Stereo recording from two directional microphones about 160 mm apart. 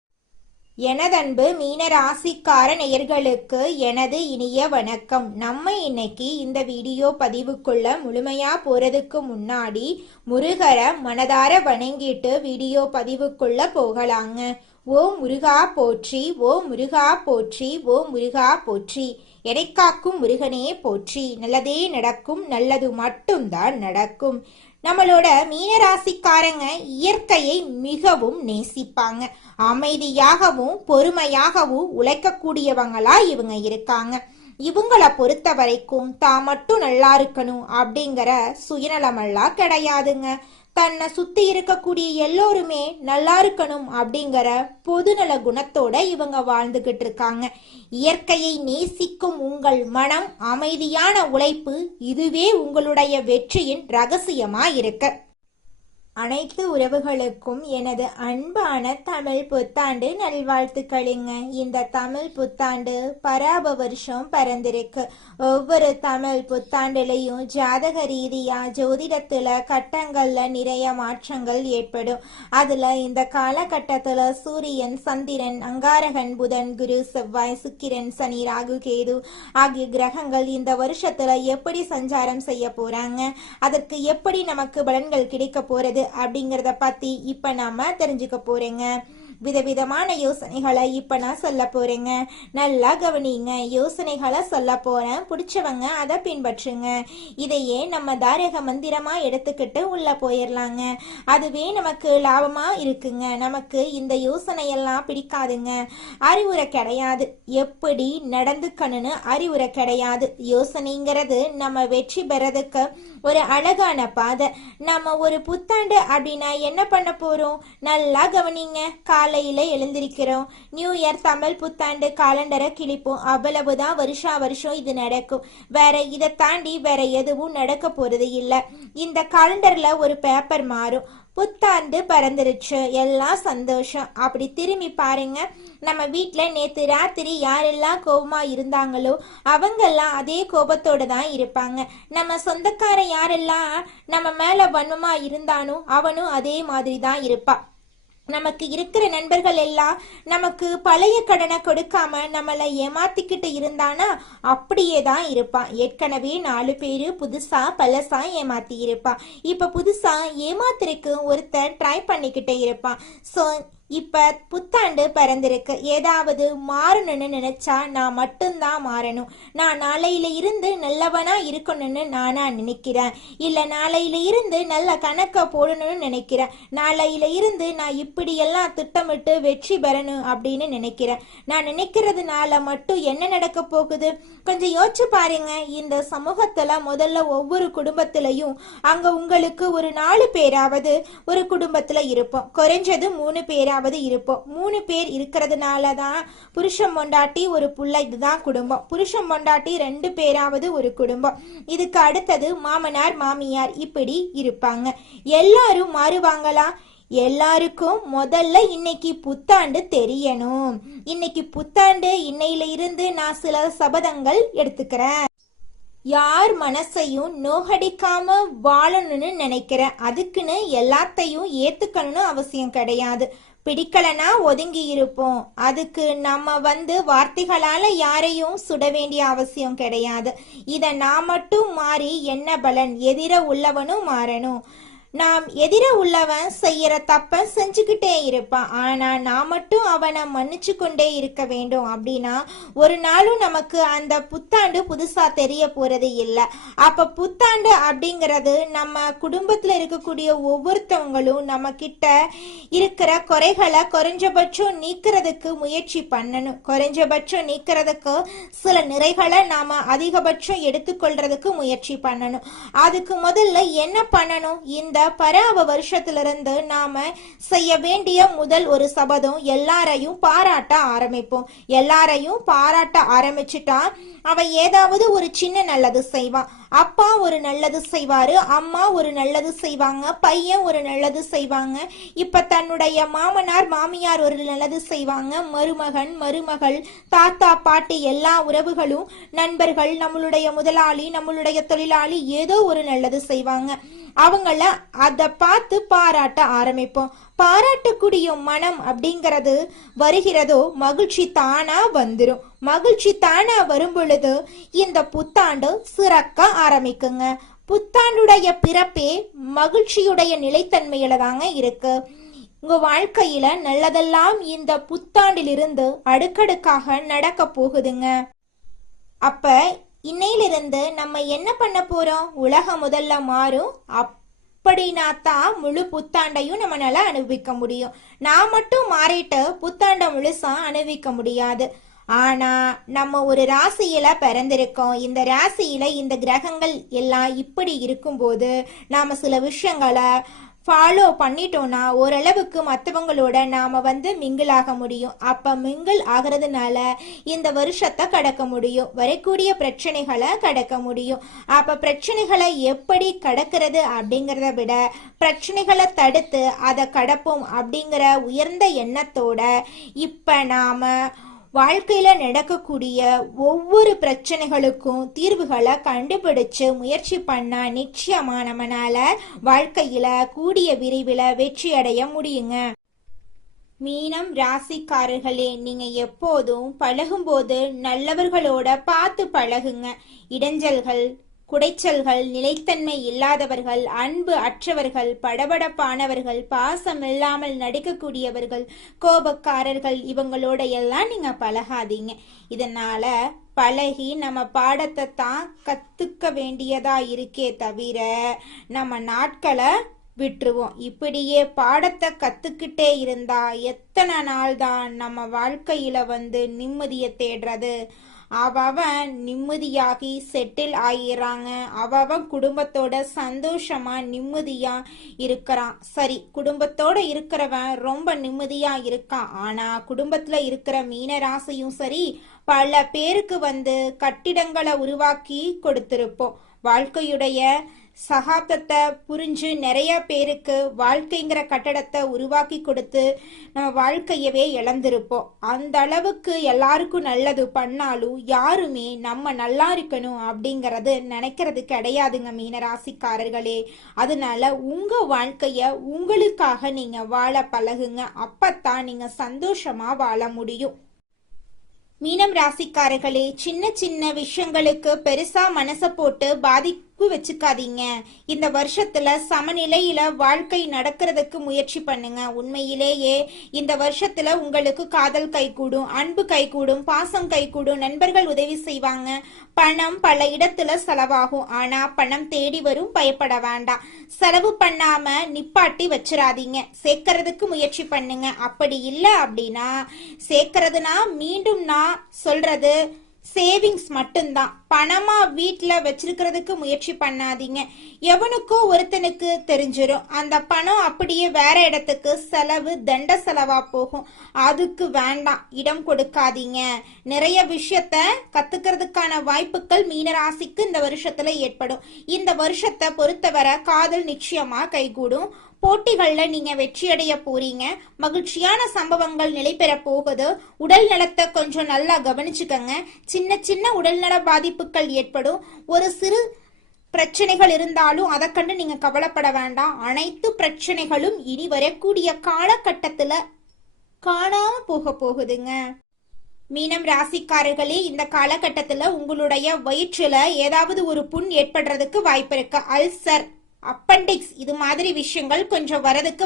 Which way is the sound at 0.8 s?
40° left (ahead or behind).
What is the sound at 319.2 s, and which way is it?
A woman's voice, 40° left (ahead or behind).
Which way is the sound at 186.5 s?
35° left (ahead or behind).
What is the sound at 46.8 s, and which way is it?
A woman's voice, 40° left (ahead or behind).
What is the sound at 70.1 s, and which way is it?
A woman's voice, 30° left (ahead or behind).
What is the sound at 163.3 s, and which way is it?
A woman's voice, 35° left (ahead or behind).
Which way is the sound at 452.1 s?
40° left (ahead or behind).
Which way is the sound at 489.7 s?
45° left (ahead or behind).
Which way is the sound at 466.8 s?
45° left (ahead or behind).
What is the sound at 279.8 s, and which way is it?
A woman's voice, 45° left (ahead or behind).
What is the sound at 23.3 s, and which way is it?
A woman's voice, 40° left (ahead or behind).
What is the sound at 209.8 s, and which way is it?
A woman's voice, 40° left (ahead or behind).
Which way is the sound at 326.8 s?
50° left (ahead or behind).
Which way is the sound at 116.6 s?
35° left (ahead or behind).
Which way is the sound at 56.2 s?
30° left (ahead or behind).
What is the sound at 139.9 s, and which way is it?
A woman's voice, 40° left (ahead or behind).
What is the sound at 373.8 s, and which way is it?
A woman's voice, 45° left (ahead or behind).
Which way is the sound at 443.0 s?
45° left (ahead or behind).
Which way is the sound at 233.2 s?
40° left (ahead or behind).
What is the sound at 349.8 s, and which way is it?
A woman's voice, 50° left (ahead or behind).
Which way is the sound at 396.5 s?
40° left (ahead or behind).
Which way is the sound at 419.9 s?
45° left (ahead or behind).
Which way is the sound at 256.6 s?
50° left (ahead or behind).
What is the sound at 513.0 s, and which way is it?
A woman's voice, 45° left (ahead or behind).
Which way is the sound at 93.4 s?
35° left (ahead or behind).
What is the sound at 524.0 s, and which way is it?
A woman's voice, 40° left (ahead or behind).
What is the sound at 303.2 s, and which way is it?
A woman's voice, 50° left (ahead or behind).